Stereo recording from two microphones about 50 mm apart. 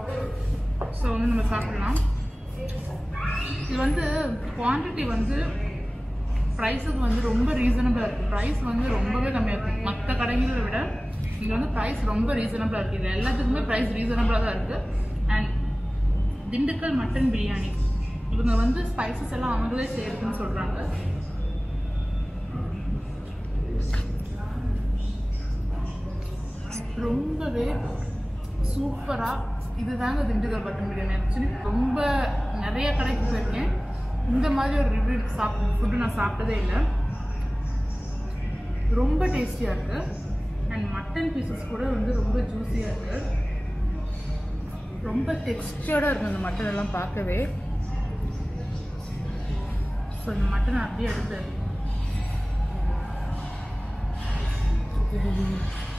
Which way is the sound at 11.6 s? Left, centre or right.
Right.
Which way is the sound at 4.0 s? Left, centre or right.
Right.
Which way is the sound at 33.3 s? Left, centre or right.
Centre.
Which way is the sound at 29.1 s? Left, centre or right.
Centre.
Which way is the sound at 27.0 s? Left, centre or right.
Centre.